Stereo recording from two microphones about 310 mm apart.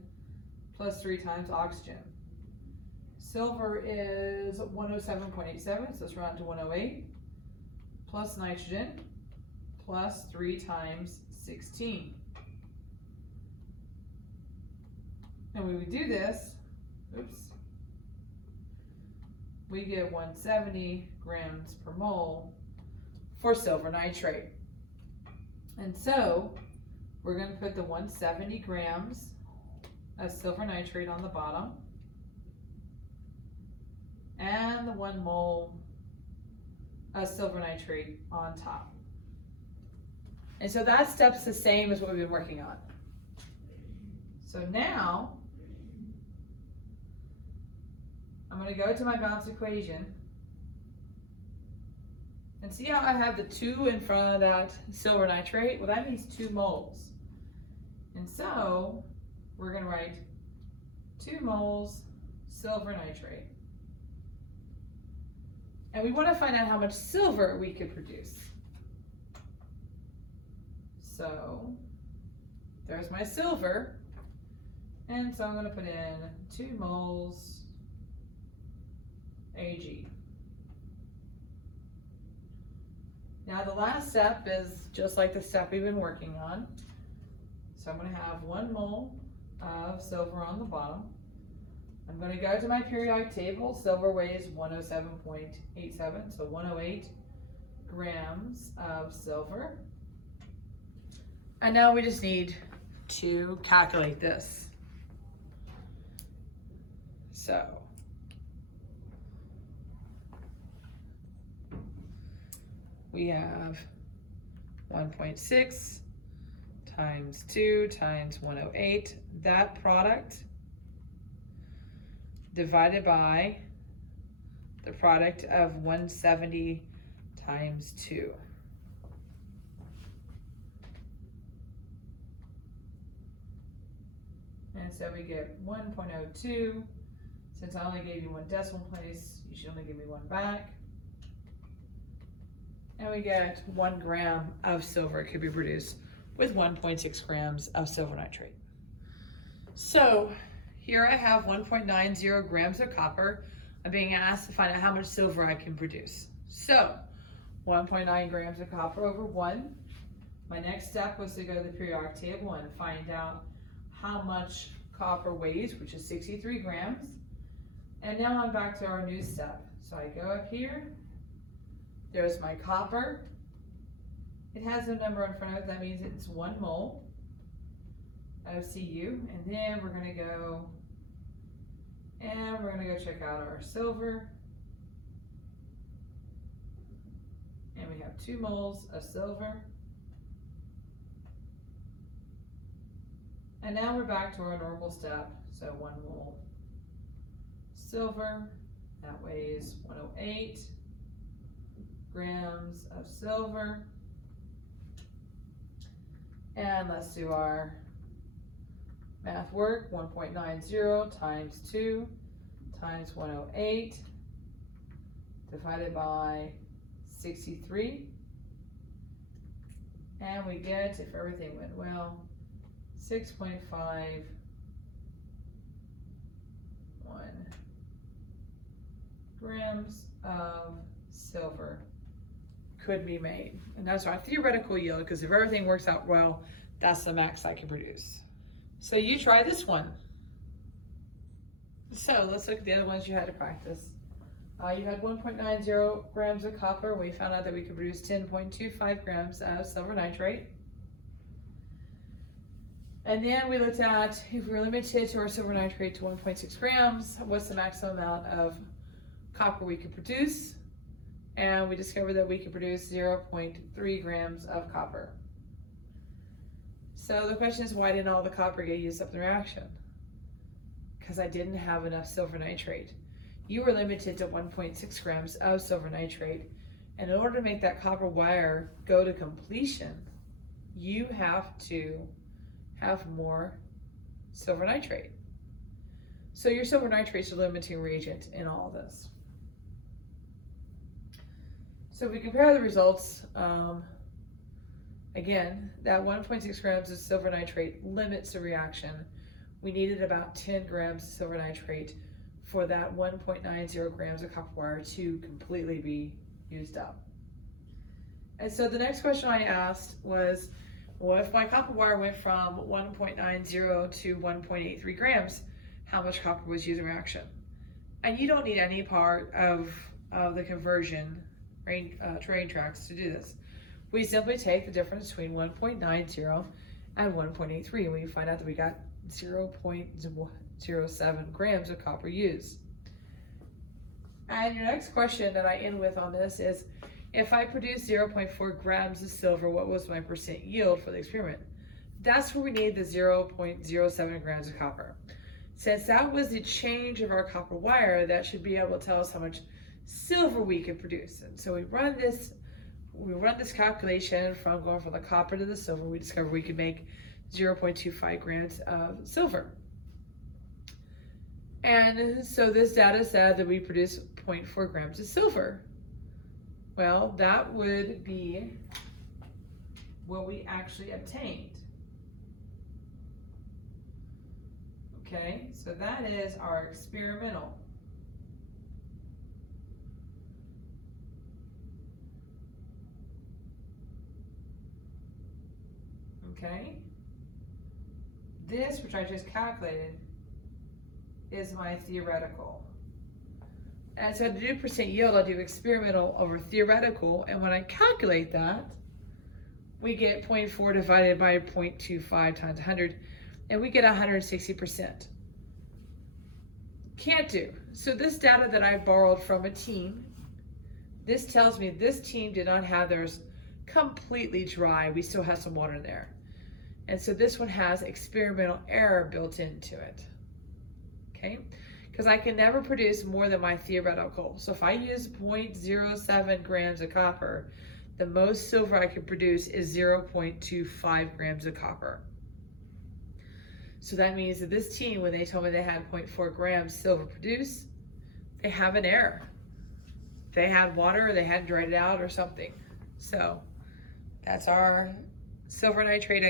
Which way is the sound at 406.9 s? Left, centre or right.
Left.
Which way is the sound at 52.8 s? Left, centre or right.
Left.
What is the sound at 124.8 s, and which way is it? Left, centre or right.
Speech, left.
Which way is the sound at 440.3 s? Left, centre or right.
Left.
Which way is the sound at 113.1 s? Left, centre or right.
Left.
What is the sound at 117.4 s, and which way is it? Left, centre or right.
Speech, left.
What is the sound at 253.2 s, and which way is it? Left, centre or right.
A woman's voice, left.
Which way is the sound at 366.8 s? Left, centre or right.
Left.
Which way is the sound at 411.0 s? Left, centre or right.
Left.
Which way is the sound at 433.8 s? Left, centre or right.
Left.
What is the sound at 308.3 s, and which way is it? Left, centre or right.
Speech, left.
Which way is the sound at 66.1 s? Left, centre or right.
Left.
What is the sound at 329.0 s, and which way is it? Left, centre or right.
A woman's voice, left.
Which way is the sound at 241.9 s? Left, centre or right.
Left.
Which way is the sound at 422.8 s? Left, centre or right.
Left.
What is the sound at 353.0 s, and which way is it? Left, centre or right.
Speech, left.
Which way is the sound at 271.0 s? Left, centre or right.
Left.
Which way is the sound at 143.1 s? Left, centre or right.
Left.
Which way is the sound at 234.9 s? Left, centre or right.
Left.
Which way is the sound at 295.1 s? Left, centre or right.
Left.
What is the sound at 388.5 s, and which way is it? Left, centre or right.
A woman's voice, left.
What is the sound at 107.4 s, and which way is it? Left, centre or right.
Speech, left.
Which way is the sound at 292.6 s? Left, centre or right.
Left.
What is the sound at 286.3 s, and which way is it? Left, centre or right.
A woman's voice, left.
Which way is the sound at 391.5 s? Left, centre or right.
Left.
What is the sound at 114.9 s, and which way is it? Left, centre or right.
A woman's voice, left.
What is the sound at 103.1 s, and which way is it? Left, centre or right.
Speech, centre.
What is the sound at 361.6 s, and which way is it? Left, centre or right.
Speech, left.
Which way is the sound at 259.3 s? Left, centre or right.
Left.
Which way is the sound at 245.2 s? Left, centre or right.
Left.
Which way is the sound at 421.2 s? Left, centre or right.
Left.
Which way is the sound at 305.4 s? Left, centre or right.
Left.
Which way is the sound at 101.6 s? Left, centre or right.
Left.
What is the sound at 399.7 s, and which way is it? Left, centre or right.
A woman's voice, left.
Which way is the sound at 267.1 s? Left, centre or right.
Left.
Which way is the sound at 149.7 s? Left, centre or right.
Centre.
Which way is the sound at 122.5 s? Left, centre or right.
Left.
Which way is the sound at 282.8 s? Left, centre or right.
Left.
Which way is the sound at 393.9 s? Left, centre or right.
Left.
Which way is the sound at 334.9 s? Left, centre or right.
Left.